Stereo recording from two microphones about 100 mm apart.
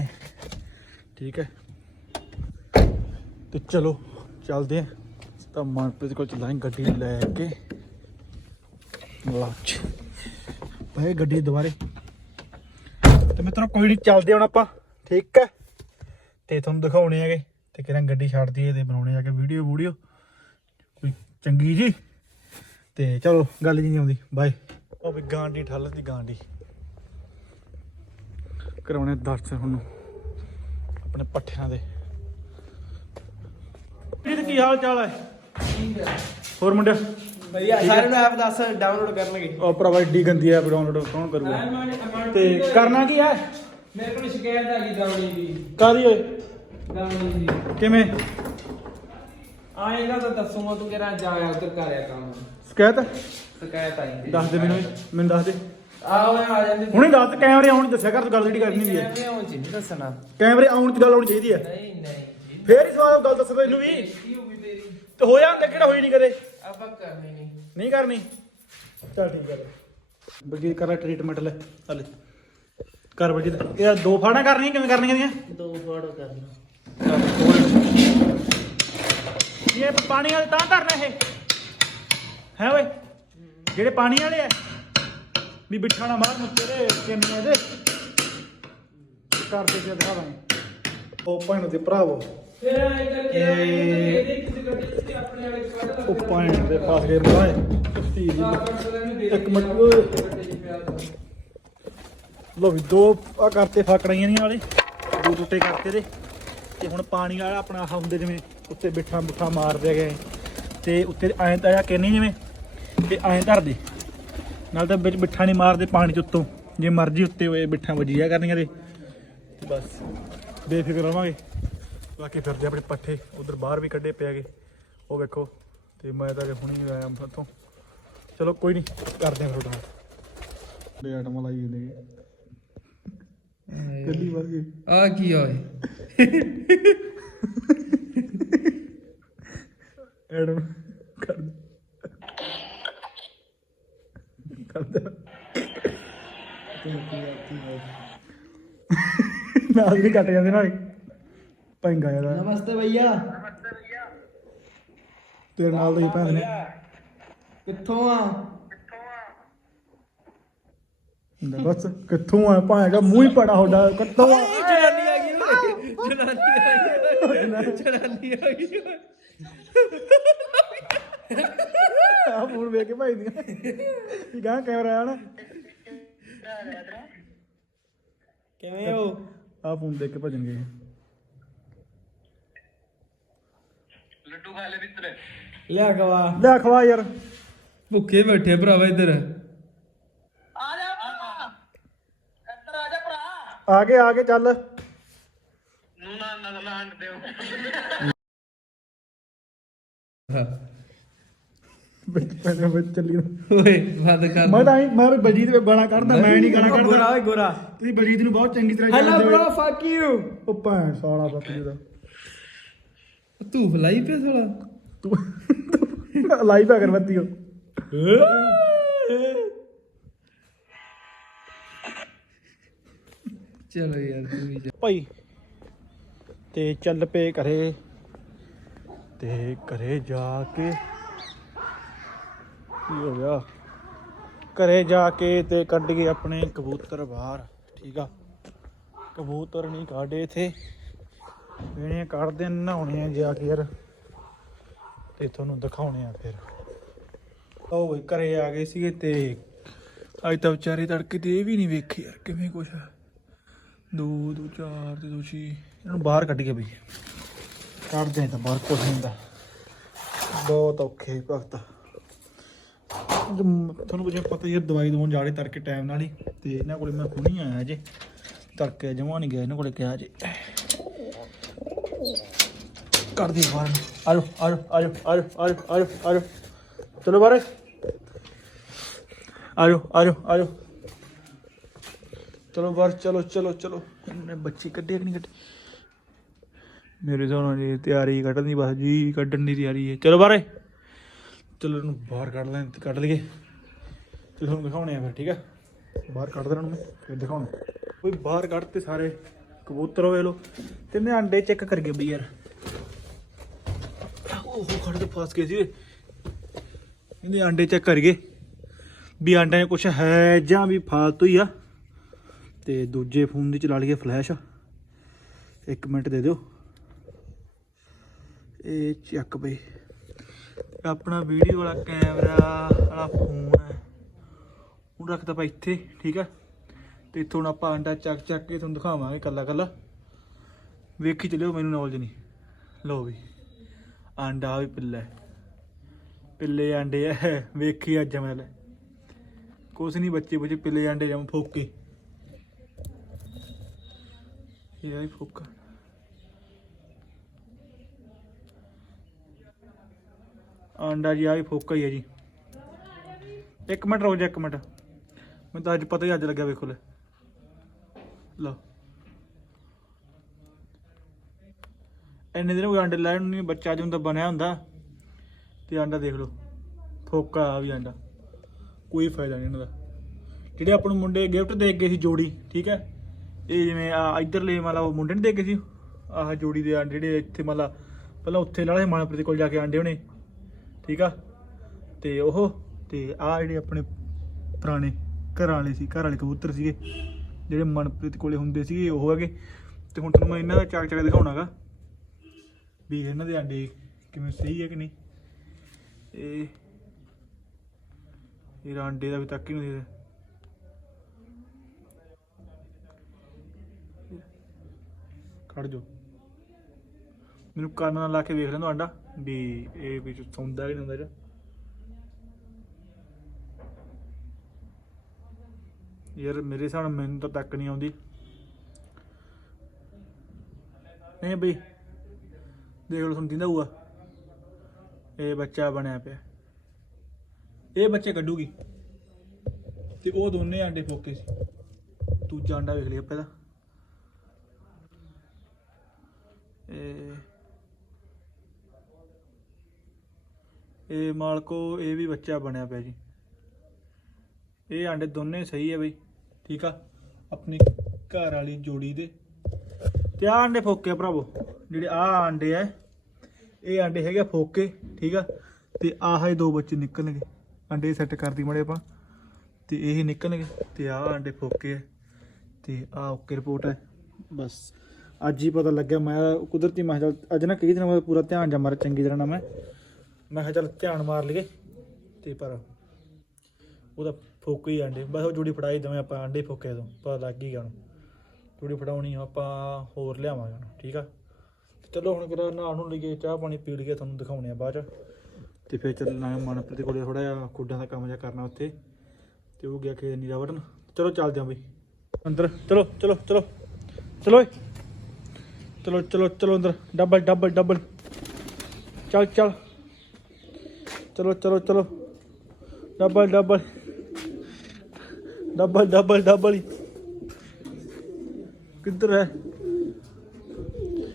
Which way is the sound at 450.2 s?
30° right (ahead or behind).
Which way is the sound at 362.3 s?
30° right (ahead or behind).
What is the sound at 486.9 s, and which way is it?
A man's voice, 15° right (ahead or behind).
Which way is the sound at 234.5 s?
25° left (ahead or behind).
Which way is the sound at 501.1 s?
25° left (ahead or behind).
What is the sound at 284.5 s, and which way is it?
Speech, 35° left (ahead or behind).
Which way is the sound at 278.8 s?
15° left (ahead or behind).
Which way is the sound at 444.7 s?
15° right (ahead or behind).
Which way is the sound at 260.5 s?
30° left (ahead or behind).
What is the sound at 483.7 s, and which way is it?
A man's voice, 35° left (ahead or behind).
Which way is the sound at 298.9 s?
15° right (ahead or behind).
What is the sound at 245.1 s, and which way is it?
Speech, 10° left (ahead or behind).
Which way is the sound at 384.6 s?
10° right (ahead or behind).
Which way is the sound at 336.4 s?
15° right (ahead or behind).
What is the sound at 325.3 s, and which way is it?
A man's voice, 15° right (ahead or behind).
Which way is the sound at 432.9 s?
35° right (ahead or behind).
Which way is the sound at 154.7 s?
90° left.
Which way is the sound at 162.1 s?
10° left (ahead or behind).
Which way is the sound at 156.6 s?
5° left (ahead or behind).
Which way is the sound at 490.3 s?
35° right (ahead or behind).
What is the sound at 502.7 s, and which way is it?
Bird, 5° left (ahead or behind).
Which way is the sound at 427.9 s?
70° right (ahead or behind).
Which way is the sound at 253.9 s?
25° right (ahead or behind).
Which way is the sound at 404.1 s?
20° right (ahead or behind).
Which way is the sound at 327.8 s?
55° right (ahead or behind).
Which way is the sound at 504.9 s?
15° left (ahead or behind).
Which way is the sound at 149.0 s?
30° right (ahead or behind).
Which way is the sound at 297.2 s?
Centre (ahead or behind).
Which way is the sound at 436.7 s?
25° right (ahead or behind).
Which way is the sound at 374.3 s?
Centre (ahead or behind).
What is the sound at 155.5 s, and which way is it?
A man's voice, 55° right (ahead or behind).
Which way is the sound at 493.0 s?
25° right (ahead or behind).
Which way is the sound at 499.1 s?
15° left (ahead or behind).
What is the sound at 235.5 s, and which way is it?
Speech, 40° left (ahead or behind).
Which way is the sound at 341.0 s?
65° right (ahead or behind).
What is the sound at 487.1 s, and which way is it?
A man's voice, centre (ahead or behind).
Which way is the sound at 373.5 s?
30° right (ahead or behind).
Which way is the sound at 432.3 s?
70° right (ahead or behind).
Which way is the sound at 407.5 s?
25° right (ahead or behind).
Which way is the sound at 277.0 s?
15° left (ahead or behind).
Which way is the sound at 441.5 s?
30° right (ahead or behind).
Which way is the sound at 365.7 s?
35° right (ahead or behind).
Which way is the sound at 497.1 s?
10° left (ahead or behind).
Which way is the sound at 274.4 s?
35° left (ahead or behind).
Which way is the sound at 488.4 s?
15° right (ahead or behind).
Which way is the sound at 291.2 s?
5° left (ahead or behind).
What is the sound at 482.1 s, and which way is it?
Speech, 80° left.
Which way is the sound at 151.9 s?
20° right (ahead or behind).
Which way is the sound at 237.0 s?
55° right (ahead or behind).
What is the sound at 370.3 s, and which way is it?
A man's voice, 75° right (ahead or behind).